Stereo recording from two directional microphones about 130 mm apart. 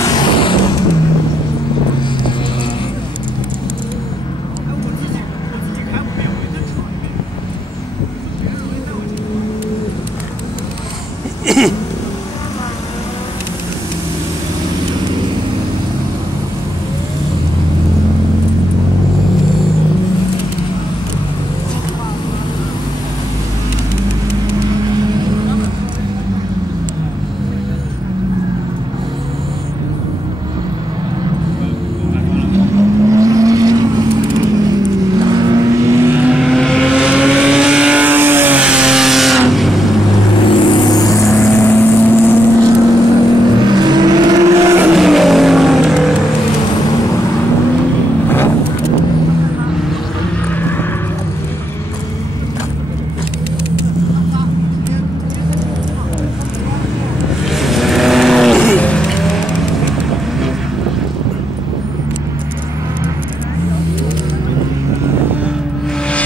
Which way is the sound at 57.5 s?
Centre (ahead or behind).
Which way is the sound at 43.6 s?
35° right (ahead or behind).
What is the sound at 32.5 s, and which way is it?
Vehicle, 25° right (ahead or behind).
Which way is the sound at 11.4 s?
5° right (ahead or behind).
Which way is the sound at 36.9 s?
5° right (ahead or behind).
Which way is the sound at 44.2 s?
30° right (ahead or behind).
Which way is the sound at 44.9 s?
Centre (ahead or behind).